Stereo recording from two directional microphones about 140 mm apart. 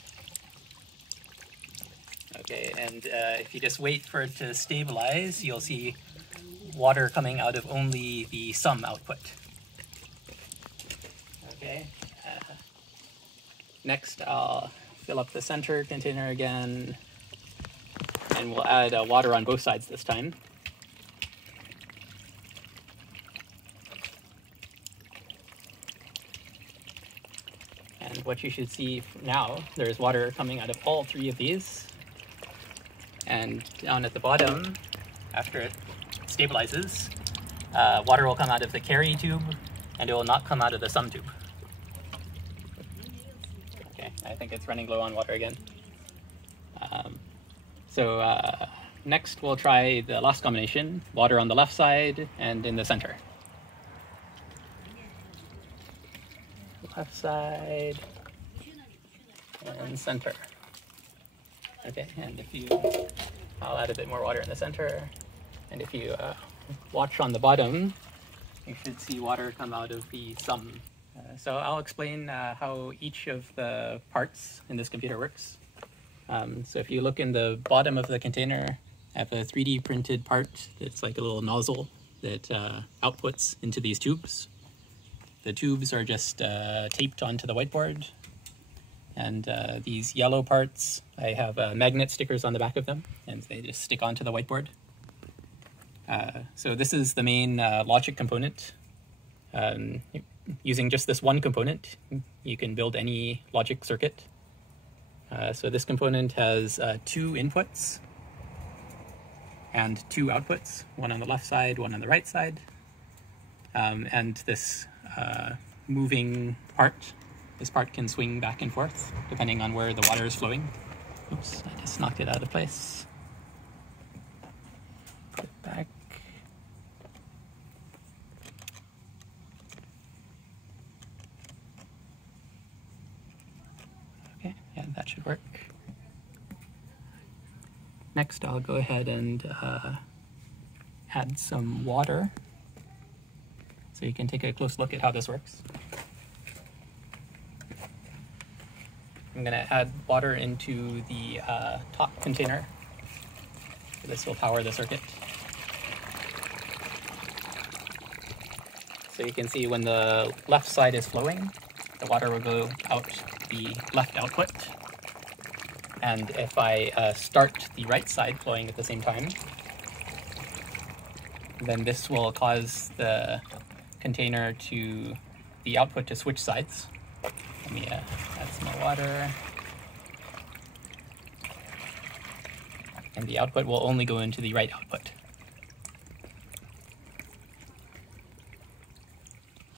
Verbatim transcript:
Okay, and uh, if you just wait for it to stabilize, you'll see water coming out of only the sum output. Okay, uh, next I'll fill up the center container again, and we'll add uh, water on both sides this time. And what you should see now, there's water coming out of all three of these. And down at the bottom, after it stabilizes, uh, water will come out of the carry tube, and it will not come out of the sum tube. Okay, I think it's running low on water again. Um, so uh, next we'll try the last combination, water on the left side and in the center. Left side and center. Okay, and if you, I'll add a bit more water in the center, and if you uh, watch on the bottom, you should see water come out of the sum. Uh, so I'll explain uh, how each of the parts in this computer works. Um, so if you look in the bottom of the container, I have a three D printed part that's like a little nozzle that uh, outputs into these tubes. The tubes are just uh, taped onto the whiteboard. And uh, these yellow parts, I have uh, magnet stickers on the back of them, and they just stick onto the whiteboard. Uh, so this is the main uh, logic component. Um, using just this one component, you can build any logic circuit. Uh, so this component has uh, two inputs and two outputs, one on the left side, one on the right side. Um, and this uh, moving part, this part can swing back and forth depending on where the water is flowing. Oops, I just knocked it out of place. Put it back. Okay, yeah, that should work. Next, I'll go ahead and uh, add some water so you can take a close look at how this works. I'm going to add water into the uh, top container. This will power the circuit. So you can see when the left side is flowing, the water will go out the left output. And if I uh, start the right side flowing at the same time, then this will cause the container to, the output to switch sides. Let me uh, add some more water. And the output will only go into the right output.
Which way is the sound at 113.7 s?
70° right (ahead or behind).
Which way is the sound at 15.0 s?
25° right (ahead or behind).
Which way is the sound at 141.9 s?
40° right (ahead or behind).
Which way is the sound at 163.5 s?
30° left (ahead or behind).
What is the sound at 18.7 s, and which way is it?
Speech, 20° right (ahead or behind).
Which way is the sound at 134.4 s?
60° right (ahead or behind).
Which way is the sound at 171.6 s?
50° right (ahead or behind).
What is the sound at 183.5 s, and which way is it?
Speech, 50° right (ahead or behind).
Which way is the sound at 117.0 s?
45° right (ahead or behind).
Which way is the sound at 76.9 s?
65° right (ahead or behind).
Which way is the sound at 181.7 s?
20° left (ahead or behind).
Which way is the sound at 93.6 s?
35° right (ahead or behind).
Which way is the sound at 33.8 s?
35° right (ahead or behind).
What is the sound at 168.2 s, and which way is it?
Speech, 45° right (ahead or behind).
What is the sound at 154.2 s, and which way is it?
Speech, 50° right (ahead or behind).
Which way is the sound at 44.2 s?
15° right (ahead or behind).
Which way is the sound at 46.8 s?
55° right (ahead or behind).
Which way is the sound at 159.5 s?
40° right (ahead or behind).